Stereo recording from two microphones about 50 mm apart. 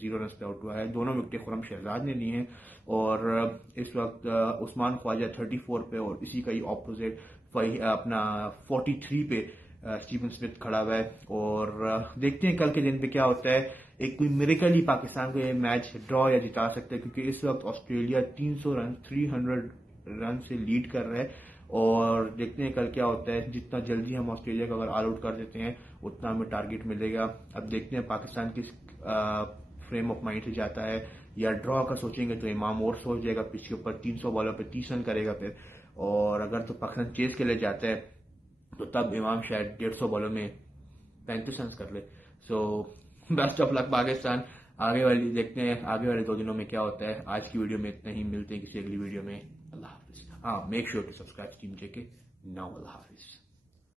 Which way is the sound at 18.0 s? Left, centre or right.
Left.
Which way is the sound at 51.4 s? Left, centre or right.
Left.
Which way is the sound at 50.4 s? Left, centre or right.
Left.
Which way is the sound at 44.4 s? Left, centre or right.
Left.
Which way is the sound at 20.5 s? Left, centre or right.
Left.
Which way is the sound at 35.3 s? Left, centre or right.
Left.